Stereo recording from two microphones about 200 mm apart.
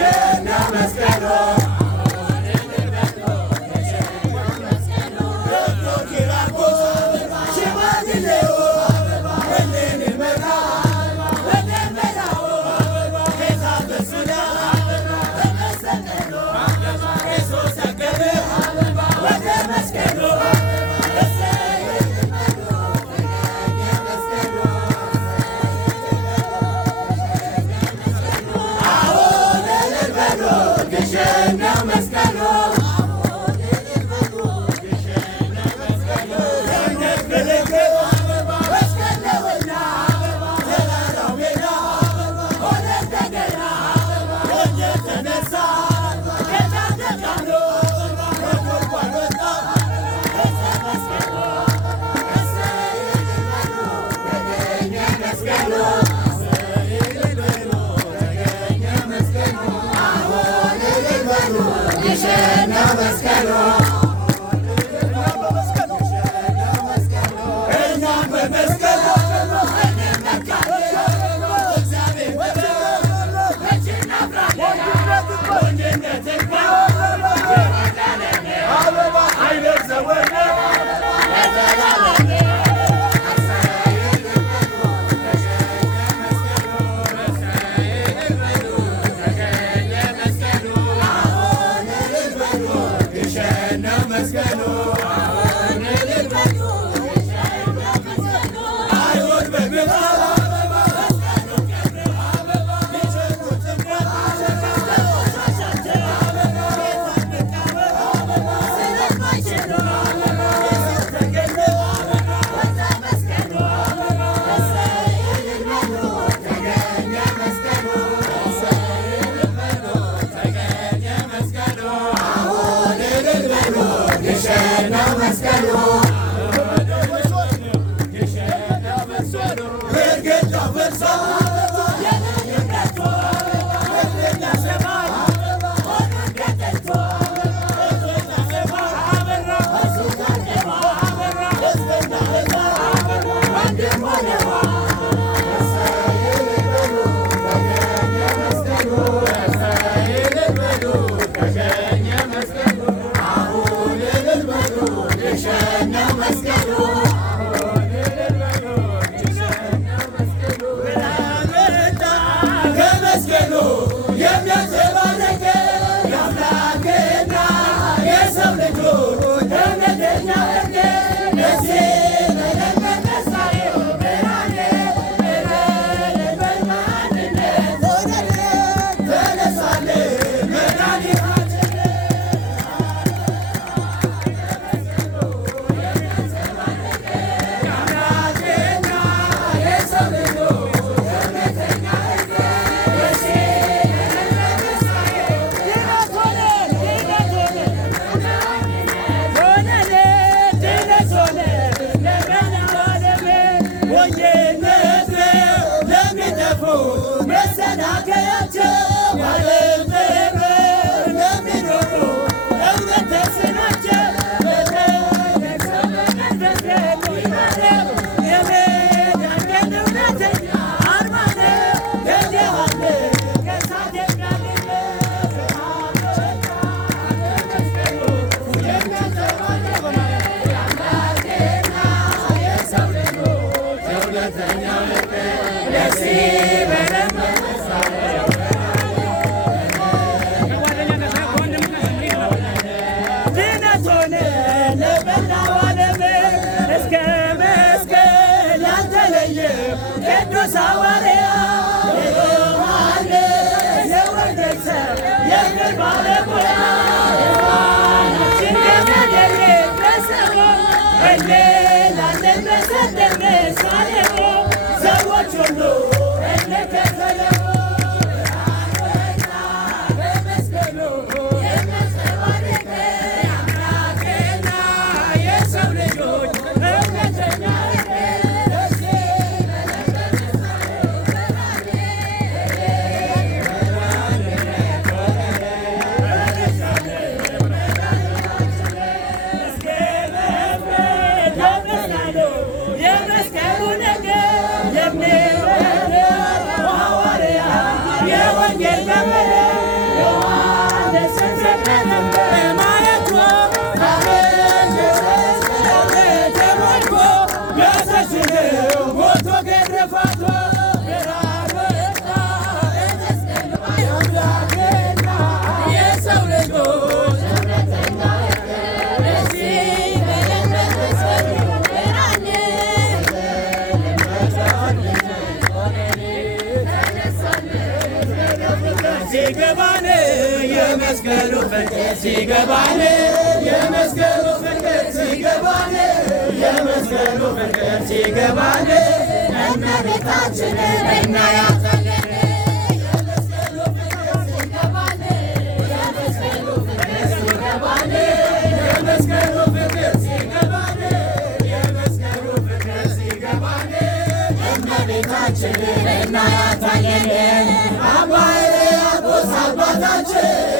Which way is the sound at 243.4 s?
65° right (ahead or behind).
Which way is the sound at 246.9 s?
55° right (ahead or behind).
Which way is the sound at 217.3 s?
55° right (ahead or behind).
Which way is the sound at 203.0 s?
55° right (ahead or behind).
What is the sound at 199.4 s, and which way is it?
Music, 60° right (ahead or behind).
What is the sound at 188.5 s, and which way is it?
Music, 60° right (ahead or behind).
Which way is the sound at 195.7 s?
20° right (ahead or behind).